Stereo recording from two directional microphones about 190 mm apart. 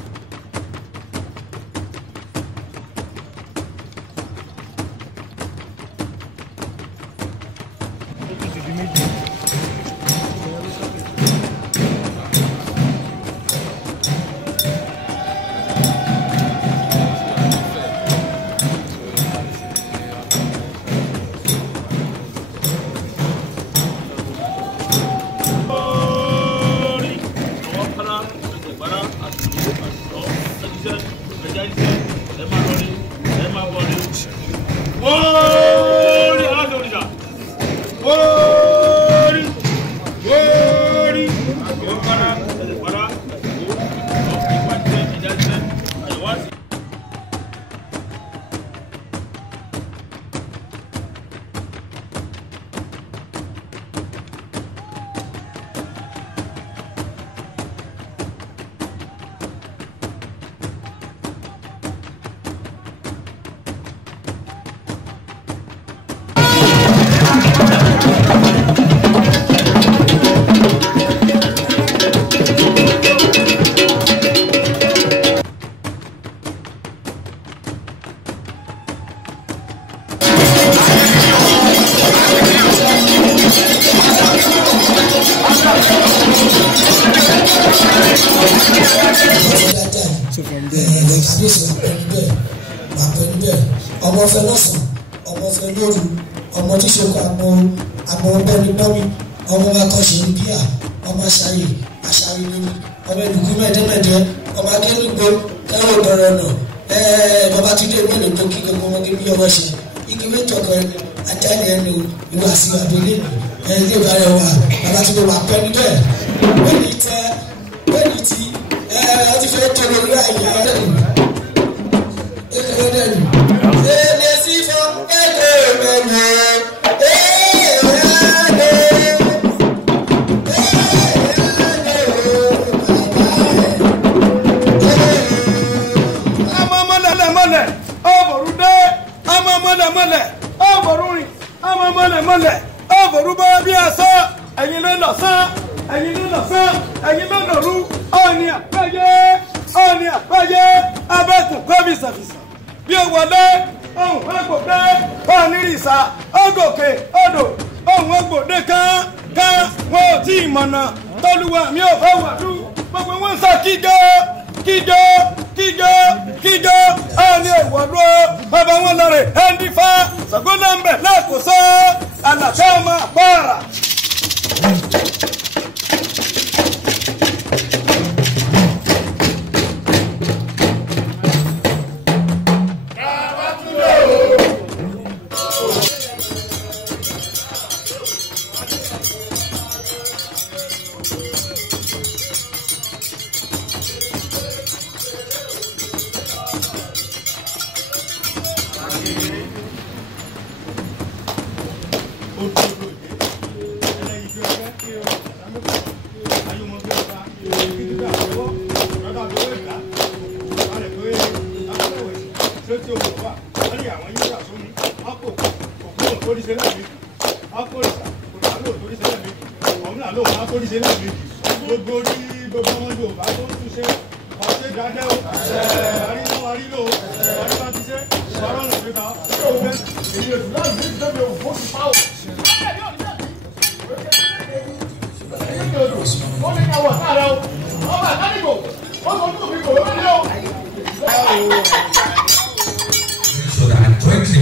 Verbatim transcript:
ọmọ fẹ lọ́sàn ọmọ fẹ lóru ọmọ tíṣokò àmọ àmọ bẹnibọmi ọmọ akọṣe bíà ọmọ aṣáyè aṣáyè lórí ọmọ ìdùkú mẹdẹmẹdẹ ọmọ akẹnugbó kẹrò bọrọ nà ẹẹ bàbá tí dé mẹlẹ tó kí gbogbo ọmọ kí bí ọmọ ṣe igi méjọ kan ajáde ẹnu ìwà sí abẹlé ẹ ilé ìwà rẹ wà bàbá tí dé wà pẹ̀lú bẹ́ẹ̀ bẹ́ẹ̀ni tẹ bẹ́ẹ̀ni tí ẹ ẹ ti fẹ́ tó lórí àyè rẹ ekele dẹnu. mọ́lẹ̀ ọ̀bọ̀rú bá bí asán ẹ̀yin ló lọ̀sán ẹ̀yin ló lọ̀sán ẹ̀yin ló lọ̀rú ọ̀ọ́ni àpẹ́yẹ ọ̀ọ́ni àpẹ́yẹ abẹ́kùn kọ́fìsàfìsà bí ó wọlé ohun agbòdé ọ̀nìrìsà ọgòkè odò ohun agbòdé kan kan wọn ò tí ì mọ̀nà tọ́lúwa mi ò fẹ́ wàdú gbogbo wọn sọ kíjọ kíjọ kíjọ kíjọ ọ̀ọ́ni òwòlú bàbá wọn lọ rè ẹ̀ńdífà sọ̀gbọ́nàmbẹ̀ lẹ́kọ̀ọ́sọ àlàfẹ́ ọmọ àpáàrà. So that I'm twenty.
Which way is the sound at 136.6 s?
20° left (ahead or behind).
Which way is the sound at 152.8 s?
Centre (ahead or behind).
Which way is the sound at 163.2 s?
5° right (ahead or behind).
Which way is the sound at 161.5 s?
5° left (ahead or behind).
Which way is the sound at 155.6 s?
15° left (ahead or behind).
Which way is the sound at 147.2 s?
15° left (ahead or behind).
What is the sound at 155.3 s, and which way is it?
Music, 15° left (ahead or behind).